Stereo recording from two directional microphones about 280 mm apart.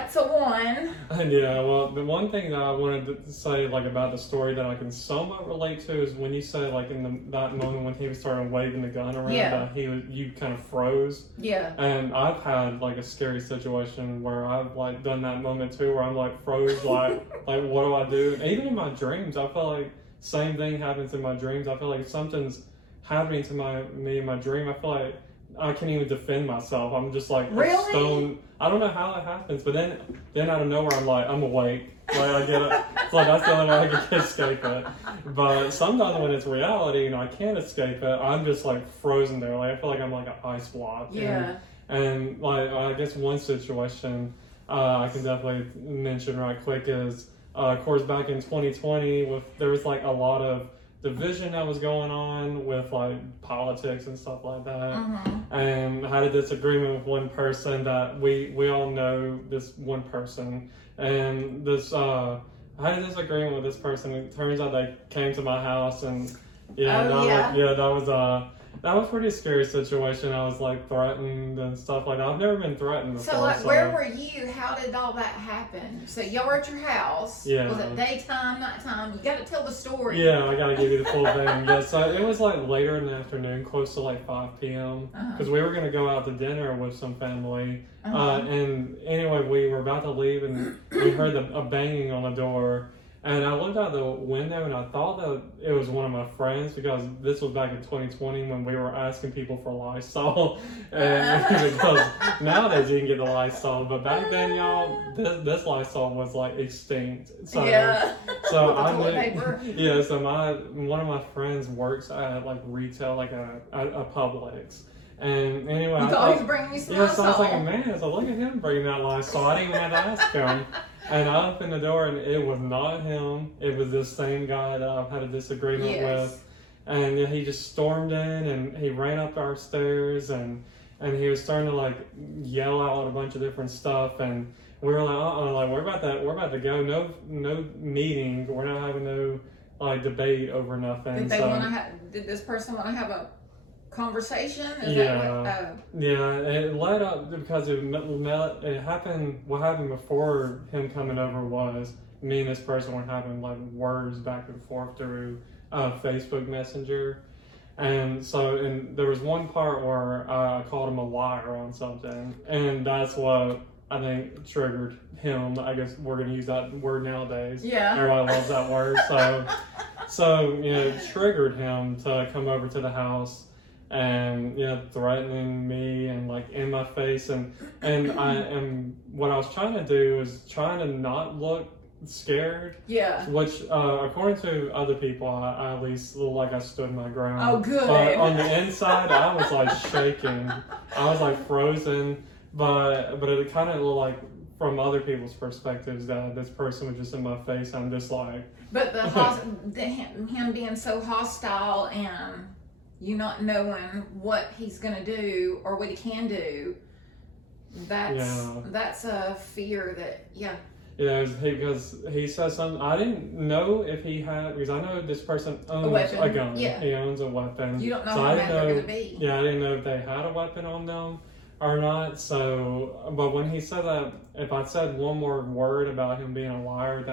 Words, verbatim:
That's a one. Yeah, well, the one thing that I wanted to say, like, about the story that I can somewhat relate to is when you say, like, in the, that moment when he was starting waving the gun around, yeah. that he was, you kind of froze. Yeah. And I've had, like, a scary situation where I've, like, done that moment, too, where I'm, like, froze, like, like, what do I do? And even in my dreams, I feel like same thing happens in my dreams. I feel like if something's happening to my me in my dream, I feel like I can't even defend myself. I'm just like really? a stone. I don't know how it happens, but then then out of nowhere, I'm like, I'm awake. Like I get it. It's like that's the only way I can escape it. But sometimes when it's reality, you know, I can't escape it. I'm just like frozen there. Like I feel like I'm like an ice block. Yeah. And, and like I guess one situation uh, I can definitely mention right quick is, uh, of course, back in twenty twenty, with there was like a lot of division that was going on with like politics and stuff like that. Mm-hmm. And I had a disagreement with one person that we we all know this one person, and this uh I had a disagreement with this person. It turns out they came to my house, and yeah, oh, that yeah. Was, yeah, that was uh that was a pretty scary situation. I was like threatened and stuff like that. I've never been threatened before. So like, so. Where were you? How did all that happen? So y'all were at your house. Yeah. Was it daytime, nighttime? You got to tell the story. Yeah, I got to give you the full thing. Yeah, so it was like later in the afternoon, close to like five p.m. because uh-huh. we were going to go out to dinner with some family. Uh-huh. Uh, and anyway, we were about to leave, and we heard a, a banging on the door. And I looked out the window and I thought that it was one of my friends, because this was back in twenty twenty when we were asking people for Lysol. And because nowadays you can get the Lysol, but back then, y'all, this, this Lysol was like extinct. So, yeah. So I knew, yeah. So my one of my friends works at like retail, like a a, a Publix. And anyway, you I thought he was bringing you some yeah, Lysol. So I was like, man, so look at him bringing that Lysol. I didn't even have to ask him. And I opened the door, and it was not him. It was this same guy that I've had a disagreement yes. with. And then he just stormed in, and he ran up our stairs, and and he was starting to like yell out a bunch of different stuff. And we were like, uh-uh, like we're about to we're about to go. No no meeting. We're not having no like debate over nothing. Did they so, want to have? Did this person want to have a conversation? Is yeah, that what, uh... yeah. It led up because it met, it happened. What happened before him coming over was me and this person were having like words back and forth through uh, Facebook Messenger, and so and there was one part where uh, I called him a liar on something, and that's what I think triggered him. I guess we're gonna use that word nowadays. Yeah, everybody loves that word. So, so you know, it triggered him to come over to the house. And you know, threatening me and like in my face, and and I and what I was trying to do is trying to not look scared. Yeah. Which, uh, according to other people, I, I at least looked like I stood my ground. Oh, good. But on the inside, I was like shaking. I was like frozen. But but it kind of looked like, from other people's perspectives, that this person was just in my face. I'm just like. But the, host- the him, him being so hostile and you not knowing what he's going to do or what he can do, that's yeah. that's a fear that, yeah. Yeah, because he says something. I didn't know if he had, because I know this person owns a, a gun. Yeah. He owns a weapon. You don't know so how bad they're going to be. Yeah, I didn't know if they had a weapon on them or not. So, but when he said that, if I said one more word about him being a liar, that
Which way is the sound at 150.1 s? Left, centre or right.
Centre.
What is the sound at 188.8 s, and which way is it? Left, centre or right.
Speech, centre.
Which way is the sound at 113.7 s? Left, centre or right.
Centre.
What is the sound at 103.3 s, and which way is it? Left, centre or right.
Speech, centre.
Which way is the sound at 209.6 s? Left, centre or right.
Centre.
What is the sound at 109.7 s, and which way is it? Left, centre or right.
Speech, centre.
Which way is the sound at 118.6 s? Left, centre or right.
Centre.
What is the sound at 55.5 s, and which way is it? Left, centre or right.
Speech, centre.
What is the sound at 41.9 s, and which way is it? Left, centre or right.
Speech, centre.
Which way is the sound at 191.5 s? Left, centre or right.
Centre.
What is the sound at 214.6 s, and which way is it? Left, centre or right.
Speech, centre.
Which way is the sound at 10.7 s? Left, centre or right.
Centre.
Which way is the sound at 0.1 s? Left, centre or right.
Centre.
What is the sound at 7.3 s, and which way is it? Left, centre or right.
Mantra, centre.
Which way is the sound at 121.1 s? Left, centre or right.
Centre.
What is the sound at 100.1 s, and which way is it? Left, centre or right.
Speech, centre.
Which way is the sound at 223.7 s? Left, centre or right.
Centre.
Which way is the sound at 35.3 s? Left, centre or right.
Centre.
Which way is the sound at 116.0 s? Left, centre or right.
Centre.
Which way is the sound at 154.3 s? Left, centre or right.
Centre.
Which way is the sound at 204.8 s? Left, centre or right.
Centre.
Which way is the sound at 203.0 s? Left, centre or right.
Centre.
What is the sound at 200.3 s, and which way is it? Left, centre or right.
A man's voice, centre.